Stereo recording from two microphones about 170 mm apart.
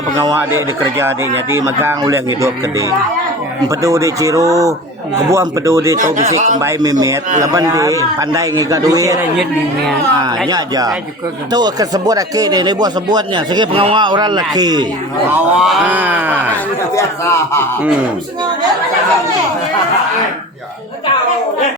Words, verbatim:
Pengawa adik di kerja adiknya di magang ulang hidup kedi. Pedu di ciru, kebuang pedu di to bisik kembali memet, laban di pandai ngiga duit. Ah, nya aja. Tu akan sebut laki ni, dia buat sebutnya. Segi pengawa orang laki. Ah. Hmm.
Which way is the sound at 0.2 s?
20° right (ahead or behind).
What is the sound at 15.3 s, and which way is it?
Speech, 5° right (ahead or behind).